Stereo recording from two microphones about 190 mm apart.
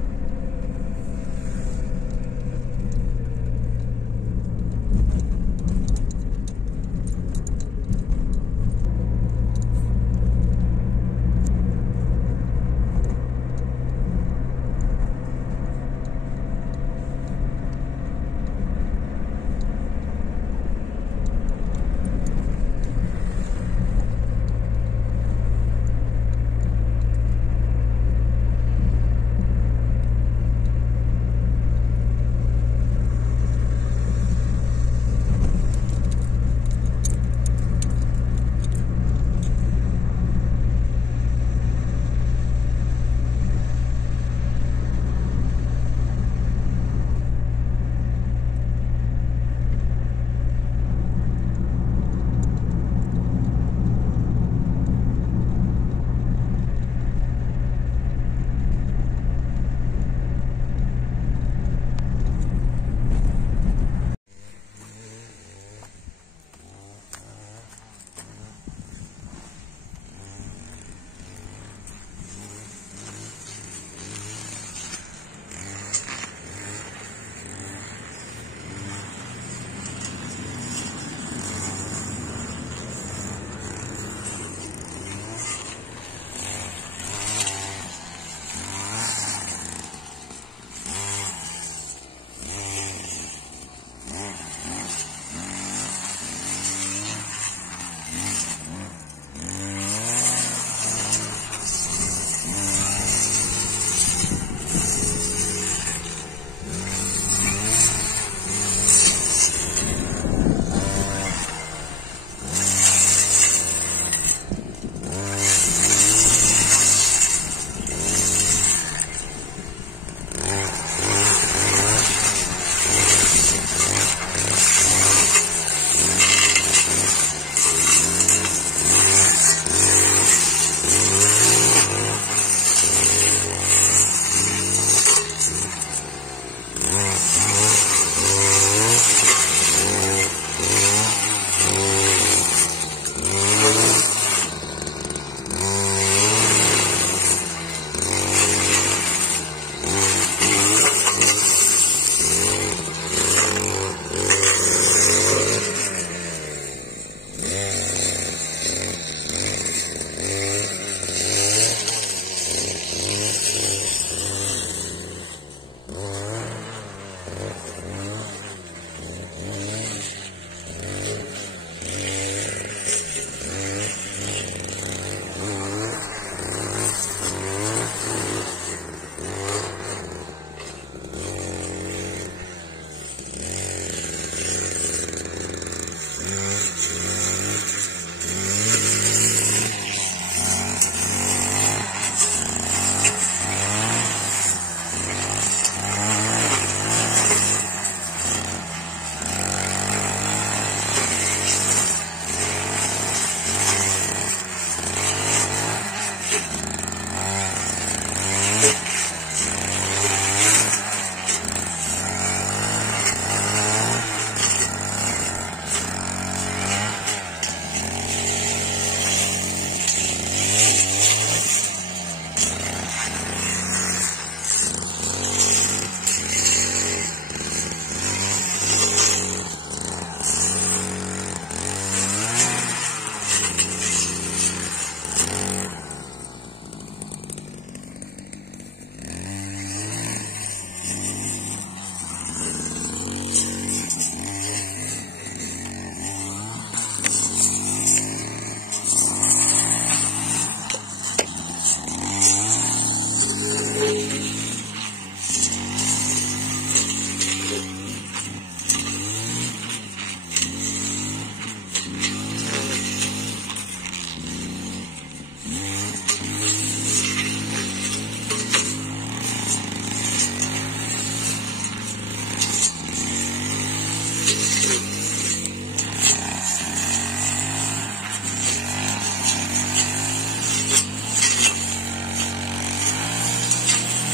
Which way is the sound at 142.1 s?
10° left (ahead or behind).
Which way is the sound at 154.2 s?
15° left (ahead or behind).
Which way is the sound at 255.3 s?
20° right (ahead or behind).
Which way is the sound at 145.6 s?
20° left (ahead or behind).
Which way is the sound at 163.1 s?
40° left (ahead or behind).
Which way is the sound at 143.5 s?
15° left (ahead or behind).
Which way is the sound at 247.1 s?
25° left (ahead or behind).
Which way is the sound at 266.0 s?
10° right (ahead or behind).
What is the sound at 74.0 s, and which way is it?
Vehicle, centre (ahead or behind).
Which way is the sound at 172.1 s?
60° right (ahead or behind).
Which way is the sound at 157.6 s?
70° left (ahead or behind).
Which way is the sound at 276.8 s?
Centre (ahead or behind).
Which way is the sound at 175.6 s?
15° right (ahead or behind).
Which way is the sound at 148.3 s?
Centre (ahead or behind).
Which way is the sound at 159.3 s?
70° left (ahead or behind).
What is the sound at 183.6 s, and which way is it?
Chainsaw, 50° right (ahead or behind).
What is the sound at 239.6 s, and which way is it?
Chainsaw, 50° left (ahead or behind).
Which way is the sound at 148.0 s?
20° left (ahead or behind).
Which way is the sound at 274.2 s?
Centre (ahead or behind).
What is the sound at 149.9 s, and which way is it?
Vehicle, 15° left (ahead or behind).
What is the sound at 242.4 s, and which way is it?
Vehicle, 10° left (ahead or behind).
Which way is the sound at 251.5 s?
25° right (ahead or behind).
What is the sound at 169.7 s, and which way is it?
Vehicle, 25° right (ahead or behind).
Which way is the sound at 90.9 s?
5° left (ahead or behind).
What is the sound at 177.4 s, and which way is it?
Chainsaw, centre (ahead or behind).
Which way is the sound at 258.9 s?
10° right (ahead or behind).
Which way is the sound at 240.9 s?
40° left (ahead or behind).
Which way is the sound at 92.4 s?
30° left (ahead or behind).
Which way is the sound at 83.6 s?
10° left (ahead or behind).